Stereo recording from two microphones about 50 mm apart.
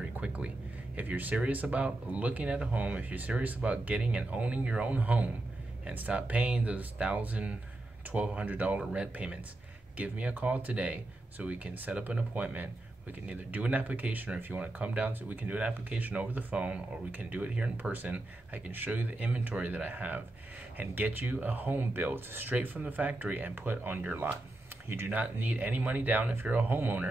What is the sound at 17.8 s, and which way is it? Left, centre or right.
Speech, right.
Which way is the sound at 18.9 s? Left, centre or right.
Right.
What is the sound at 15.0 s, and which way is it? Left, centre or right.
Speech, right.